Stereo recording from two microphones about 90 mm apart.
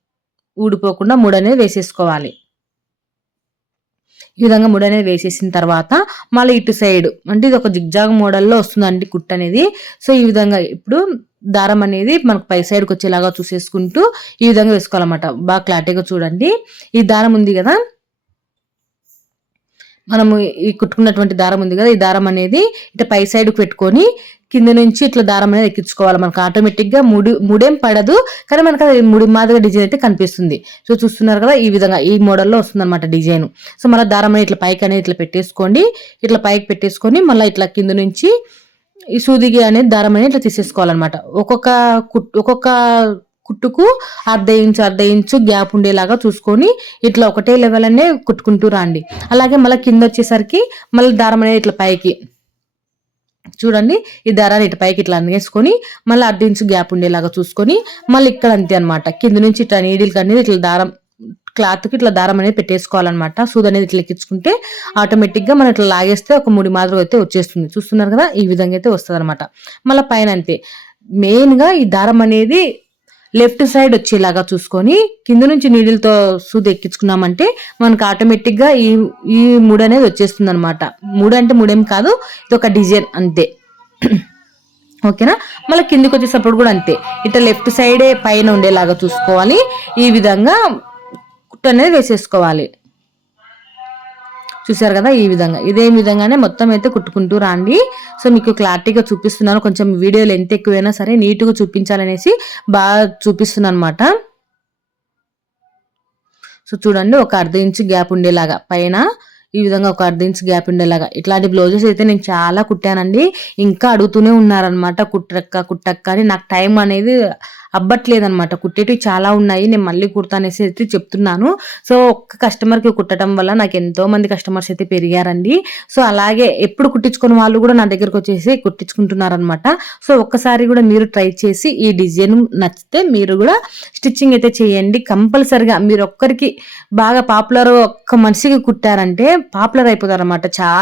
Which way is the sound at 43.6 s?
35° right (ahead or behind).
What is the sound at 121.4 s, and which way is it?
Speech, 20° right (ahead or behind).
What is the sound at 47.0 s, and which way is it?
A woman's voice, 40° right (ahead or behind).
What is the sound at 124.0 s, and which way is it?
Speech, 20° right (ahead or behind).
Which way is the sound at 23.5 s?
40° right (ahead or behind).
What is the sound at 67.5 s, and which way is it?
Speech, 25° right (ahead or behind).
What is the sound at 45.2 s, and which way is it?
Speech, 45° right (ahead or behind).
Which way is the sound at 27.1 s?
30° right (ahead or behind).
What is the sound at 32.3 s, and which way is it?
Speech, 35° right (ahead or behind).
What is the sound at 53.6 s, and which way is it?
Speech, 35° right (ahead or behind).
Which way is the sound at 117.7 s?
30° right (ahead or behind).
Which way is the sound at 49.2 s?
45° right (ahead or behind).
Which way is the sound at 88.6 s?
40° right (ahead or behind).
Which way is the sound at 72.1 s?
25° right (ahead or behind).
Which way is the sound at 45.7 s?
35° right (ahead or behind).